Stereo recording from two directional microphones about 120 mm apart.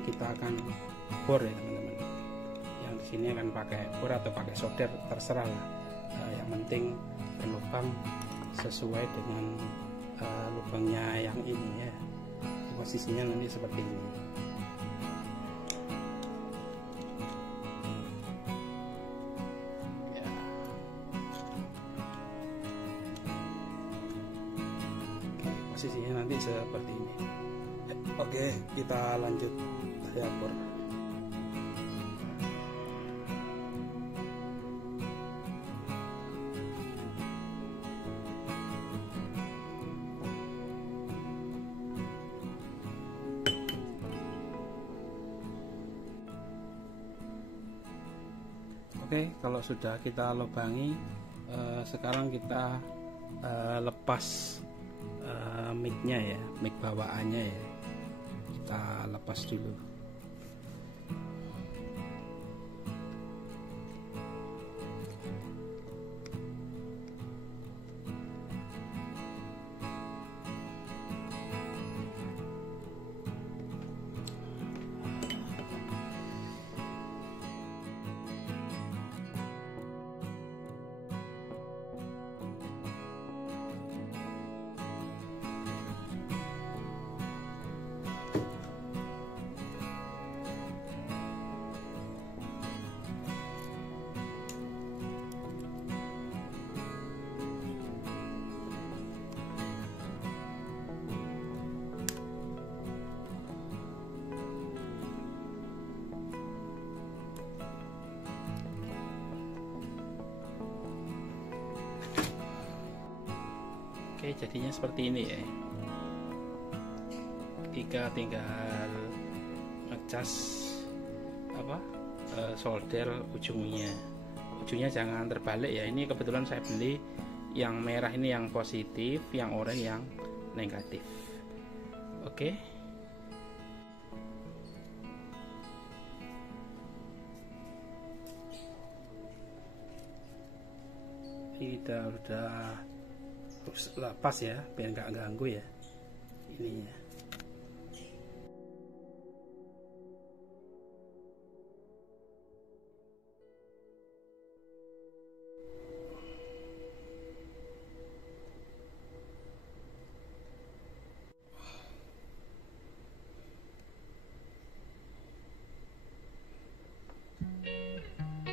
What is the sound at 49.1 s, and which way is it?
Speech, 30° right (ahead or behind).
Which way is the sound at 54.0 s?
5° right (ahead or behind).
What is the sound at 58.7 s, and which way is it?
Speech, 45° right (ahead or behind).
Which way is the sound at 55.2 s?
15° right (ahead or behind).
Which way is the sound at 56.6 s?
35° right (ahead or behind).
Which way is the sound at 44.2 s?
15° right (ahead or behind).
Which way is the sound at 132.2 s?
10° right (ahead or behind).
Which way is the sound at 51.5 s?
40° right (ahead or behind).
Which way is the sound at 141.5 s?
20° right (ahead or behind).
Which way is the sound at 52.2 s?
40° right (ahead or behind).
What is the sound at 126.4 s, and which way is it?
Speech, 5° right (ahead or behind).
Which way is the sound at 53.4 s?
25° right (ahead or behind).